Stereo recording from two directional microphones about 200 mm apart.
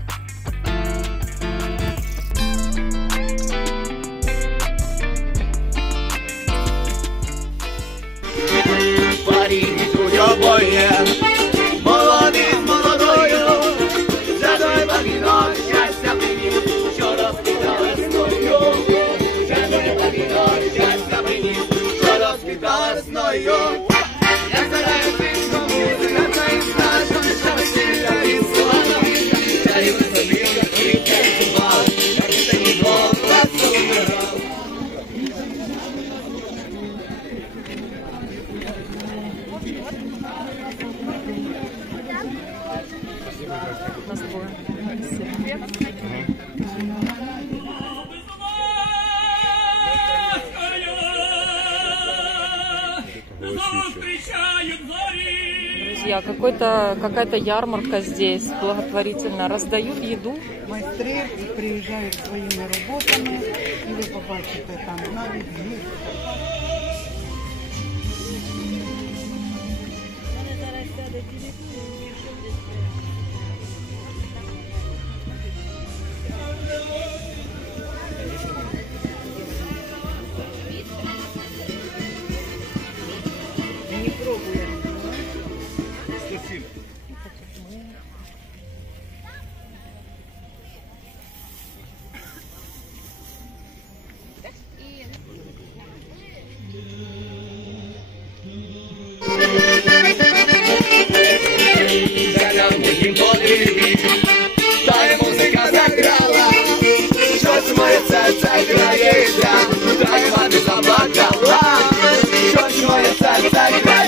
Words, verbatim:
Друзья, какой-то, какая-то ярмарка здесь благотворительно. Раздают еду. Майстри приезжают своими работами, и вы побачите там навіть гір.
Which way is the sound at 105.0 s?
60° left (ahead or behind).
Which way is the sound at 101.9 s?
40° left (ahead or behind).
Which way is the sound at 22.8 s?
Centre (ahead or behind).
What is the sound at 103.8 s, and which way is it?
Music, 15° left (ahead or behind).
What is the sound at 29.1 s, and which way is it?
Music, 45° left (ahead or behind).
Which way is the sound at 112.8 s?
15° right (ahead or behind).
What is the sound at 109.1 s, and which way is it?
Music, centre (ahead or behind).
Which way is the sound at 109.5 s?
15° left (ahead or behind).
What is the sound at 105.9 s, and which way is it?
Music, 45° left (ahead or behind).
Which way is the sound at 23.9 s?
5° left (ahead or behind).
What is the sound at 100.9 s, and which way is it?
Music, 40° left (ahead or behind).